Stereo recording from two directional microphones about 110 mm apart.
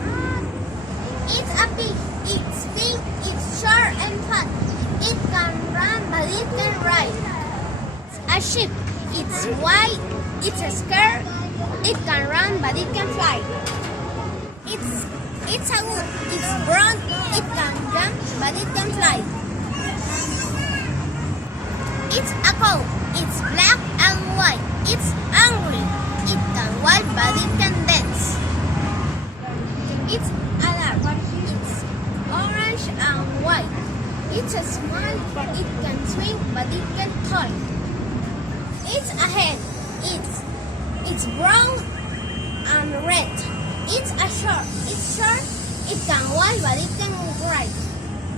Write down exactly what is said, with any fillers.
It's a pig. It's big, it's short and fat. It can run, but it can ride. A sheep. It's white, it's scared. It can run, but it can fly. It's it's a goat. It's brown. It can jump, but it can fly. It's a cow. It's black and white. It's angry. It can walk, but it can dance. It's a dog. It's orange and white. It's a small. It can swing, but it can crawl. It's a hen. It's it's brown and red. It's a shark. It's short. It can walk, but it can ride.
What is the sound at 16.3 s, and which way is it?
Vehicle, 20° right (ahead or behind).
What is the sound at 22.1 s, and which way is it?
Vehicle, 20° right (ahead or behind).